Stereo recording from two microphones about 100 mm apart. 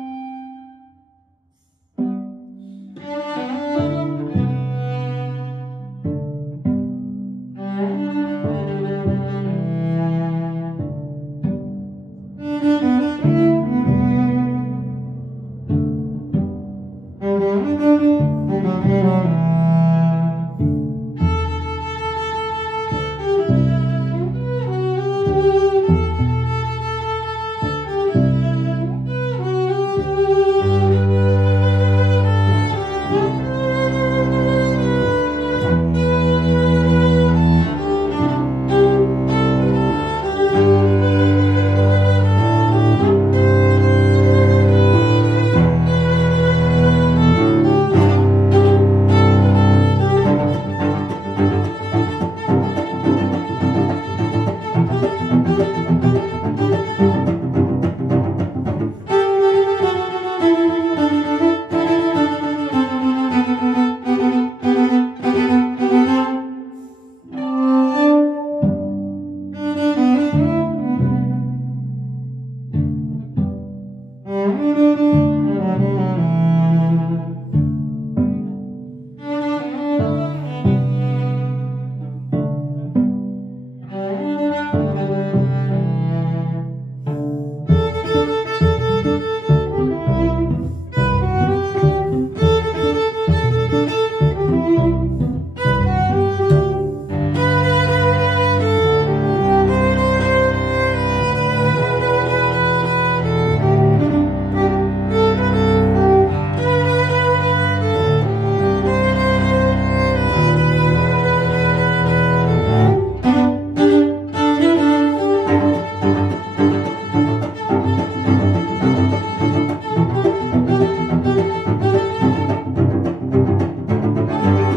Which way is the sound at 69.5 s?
40° right (ahead or behind).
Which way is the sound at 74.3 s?
40° right (ahead or behind).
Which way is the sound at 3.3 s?
50° left (ahead or behind).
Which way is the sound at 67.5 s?
Centre (ahead or behind).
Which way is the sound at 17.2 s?
40° right (ahead or behind).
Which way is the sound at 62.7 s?
45° right (ahead or behind).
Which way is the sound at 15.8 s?
50° left (ahead or behind).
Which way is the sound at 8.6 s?
55° left (ahead or behind).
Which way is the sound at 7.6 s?
55° left (ahead or behind).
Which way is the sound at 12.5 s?
40° right (ahead or behind).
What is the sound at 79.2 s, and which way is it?
Violin, 50° left (ahead or behind).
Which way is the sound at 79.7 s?
50° left (ahead or behind).